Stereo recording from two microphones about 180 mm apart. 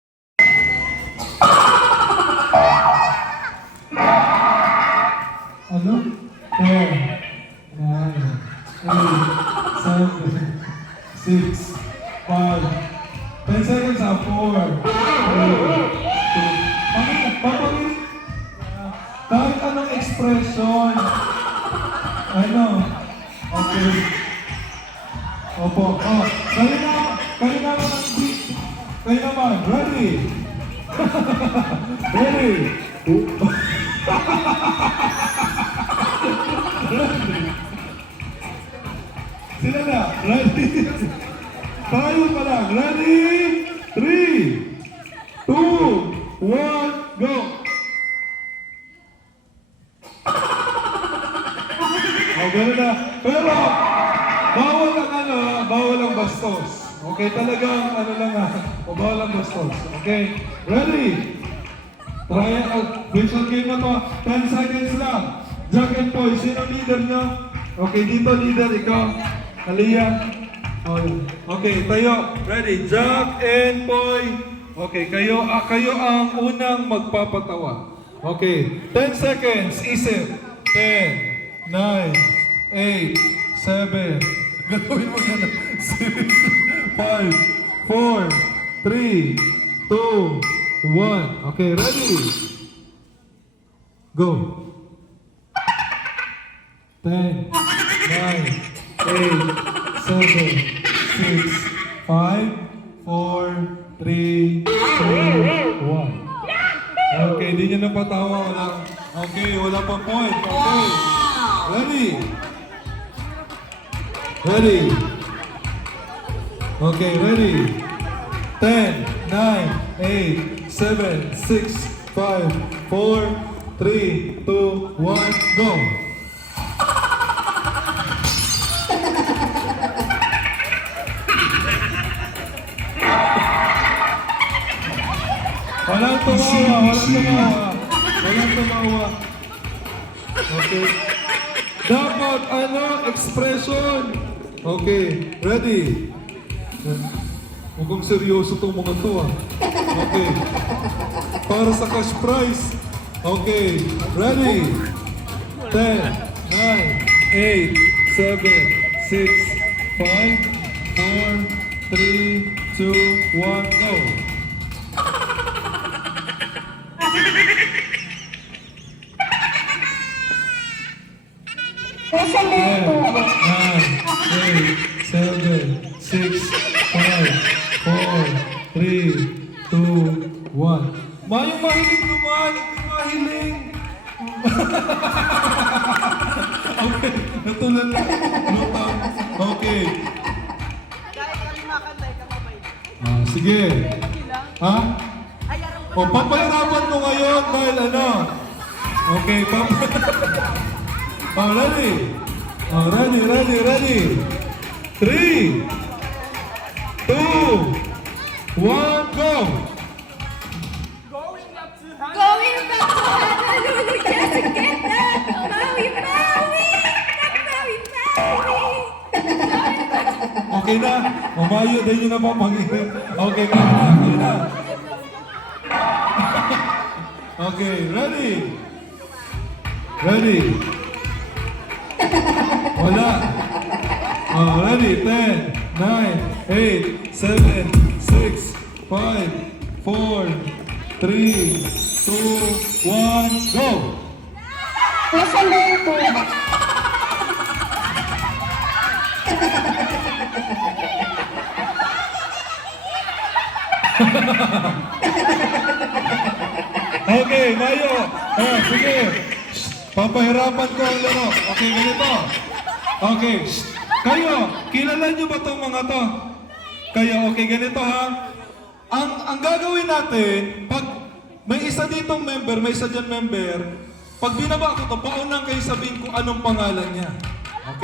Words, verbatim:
Ano? ten, nine, eight, seven, six, five, ten seconds ha. four, three, two, papangin. Kahit anong expression. Ano? Okay. Opo. Oh, kayo na, kayo naman ang beat. Kayo naman. Ready? Ready? Sila na. Ready? Tayo pa lang. Ready? three, two, one, go! O, gano'n na. Pero, bawal ang ano, bawal ang bastos. Okay, talagang ano lang ha. O, bawal ang bastos. Okay? Ready? Try out. Visual game na to. ten seconds lang. Jack and Poy, sino leader nyo? Okay, dito leader, ikaw. Aliyah. Okay, tayo. Ready? Jack and Poy. Okay, kayo, ah, kayo ang unang magpapatawa. Okay, ten seconds. Isip. ten, nine, eight, seven, gawin mo na six, five, four, three, two, one. Okay, ready? Go. ten, nine, eight, seven, six, five, four, three, two, one. Okay, di nyo napatawa. Walang, okay, wala pa point. Okay. Ready? Ready? Okay, ready? ten, nine, eight, seven, six, five, four, three, two, one, go! Walang tumawa, walang tumawa. Walang tumawa. Okay. Dapat, ano, expression. Okay, ready? Mukhang seryoso itong mga to ah. Okay. Para sa cash prize. Okay, ready? ten, nine, eight, seven, six, five, four, three, two, one, go! ten, nine, eight, seven, six, five, four, three, two, one. Mayong mahiling naman! Mahiling! Okay, natulan lang. Lutang. Okay. Ah, sige. Ha? O, papahirapan mo ngayon dahil ano? Okay, papahirapan. Oh, ready? Oh, ready, ready, ready. Three, two, one, go! Going up to heaven. Going back to heaven. Just to get that. Maui, Maui. Maui, Maui. Okay na. Umayo din yun na po pag-ibig. Okay na. Okay na. Okay, ready? Ready? Wala. Oh, ready? ten, nine, eight, seven, six, five, four, three, two, one, go! Nasaan ba ito? Okay, Mayo. Ah, sige. Papahirapan ko ang laro. Okay, ganito. Okay. Kayo, kilala nyo ba itong mga to? Kayo, okay, ganito ha. Ang, ang gagawin natin, pag may isa ditong member, may isa dyan member, pag binaba ko ito, paunang kayo sabihin kung anong pangalan niya.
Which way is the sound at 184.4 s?
10° left (ahead or behind).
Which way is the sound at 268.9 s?
Centre (ahead or behind).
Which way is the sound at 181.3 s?
10° left (ahead or behind).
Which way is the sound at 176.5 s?
5° left (ahead or behind).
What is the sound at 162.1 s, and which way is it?
Music, 10° left (ahead or behind).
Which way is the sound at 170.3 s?
40° right (ahead or behind).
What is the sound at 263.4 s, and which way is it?
Chuckle, 5° right (ahead or behind).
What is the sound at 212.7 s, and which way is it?
Music, centre (ahead or behind).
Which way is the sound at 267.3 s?
15° left (ahead or behind).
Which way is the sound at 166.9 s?
Centre (ahead or behind).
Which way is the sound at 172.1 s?
10° left (ahead or behind).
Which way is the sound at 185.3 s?
10° left (ahead or behind).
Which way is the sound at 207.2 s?
Centre (ahead or behind).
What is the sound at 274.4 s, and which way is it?
A man's voice, 5° left (ahead or behind).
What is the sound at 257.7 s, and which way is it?
A man's voice, 5° left (ahead or behind).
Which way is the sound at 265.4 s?
15° left (ahead or behind).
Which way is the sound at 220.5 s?
Centre (ahead or behind).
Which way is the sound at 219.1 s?
10° left (ahead or behind).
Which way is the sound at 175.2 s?
35° right (ahead or behind).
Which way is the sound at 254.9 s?
5° left (ahead or behind).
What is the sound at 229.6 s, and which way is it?
Music, 10° left (ahead or behind).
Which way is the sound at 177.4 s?
Centre (ahead or behind).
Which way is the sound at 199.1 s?
10° left (ahead or behind).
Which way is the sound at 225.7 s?
15° left (ahead or behind).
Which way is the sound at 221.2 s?
10° left (ahead or behind).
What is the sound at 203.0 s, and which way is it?
Speech, 10° right (ahead or behind).